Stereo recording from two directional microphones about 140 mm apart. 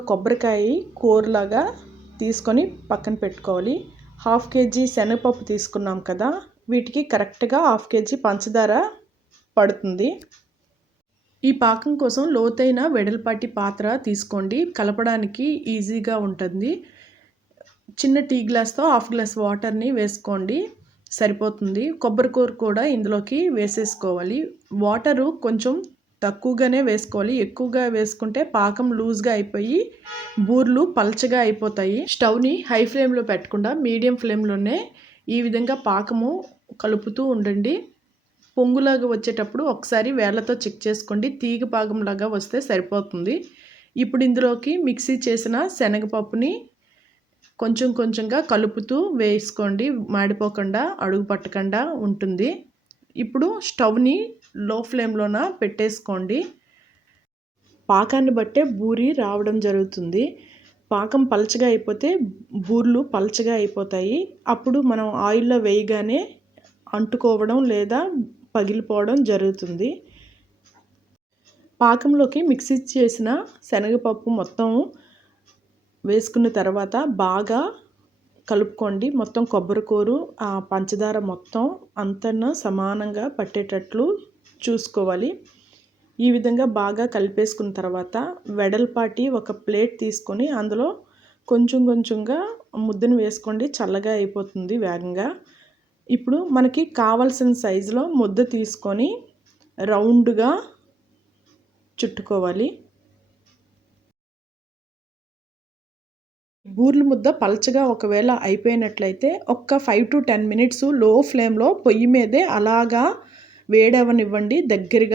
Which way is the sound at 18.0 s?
25° right (ahead or behind).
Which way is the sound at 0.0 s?
20° right (ahead or behind).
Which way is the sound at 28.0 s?
15° right (ahead or behind).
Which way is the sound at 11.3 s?
30° right (ahead or behind).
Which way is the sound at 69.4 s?
20° right (ahead or behind).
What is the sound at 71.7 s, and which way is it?
Speech, 25° right (ahead or behind).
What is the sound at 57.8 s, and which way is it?
Speech, 25° right (ahead or behind).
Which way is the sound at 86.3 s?
25° right (ahead or behind).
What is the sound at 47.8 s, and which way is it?
Speech, 20° right (ahead or behind).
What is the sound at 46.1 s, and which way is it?
Speech, 15° right (ahead or behind).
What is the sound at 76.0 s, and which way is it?
A woman's voice, 25° right (ahead or behind).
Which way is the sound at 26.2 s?
30° right (ahead or behind).